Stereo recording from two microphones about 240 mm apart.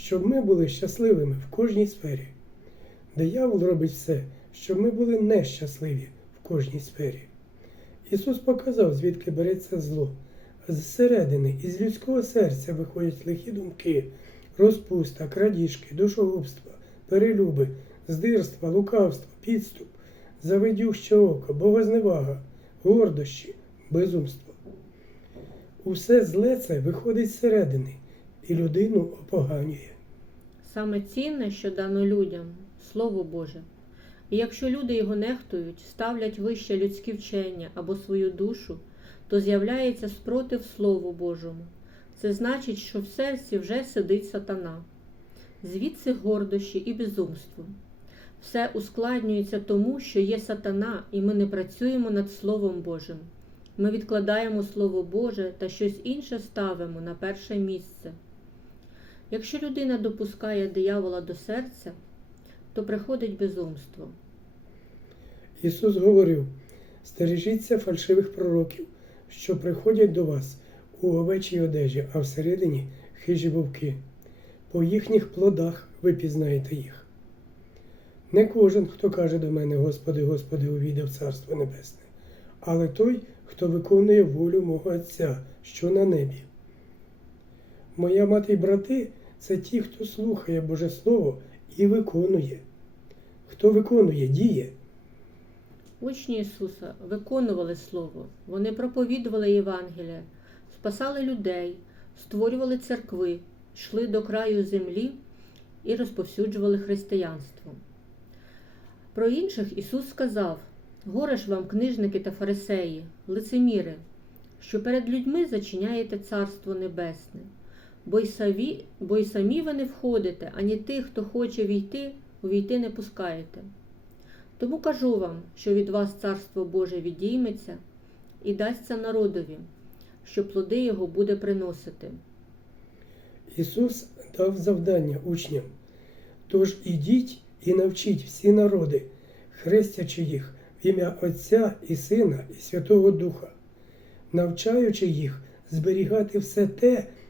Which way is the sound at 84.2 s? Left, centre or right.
Centre.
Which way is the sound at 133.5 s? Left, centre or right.
Centre.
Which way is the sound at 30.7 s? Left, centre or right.
Centre.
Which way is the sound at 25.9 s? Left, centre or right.
Centre.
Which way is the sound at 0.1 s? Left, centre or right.
Centre.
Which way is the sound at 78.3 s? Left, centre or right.
Centre.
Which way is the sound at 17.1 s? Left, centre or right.
Centre.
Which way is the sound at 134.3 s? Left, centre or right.
Centre.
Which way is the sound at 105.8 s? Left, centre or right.
Centre.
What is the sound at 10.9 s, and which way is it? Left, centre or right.
Speech, centre.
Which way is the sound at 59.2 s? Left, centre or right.
Centre.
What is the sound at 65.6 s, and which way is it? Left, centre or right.
Speech, centre.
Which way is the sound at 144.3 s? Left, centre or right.
Centre.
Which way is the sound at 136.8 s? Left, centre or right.
Centre.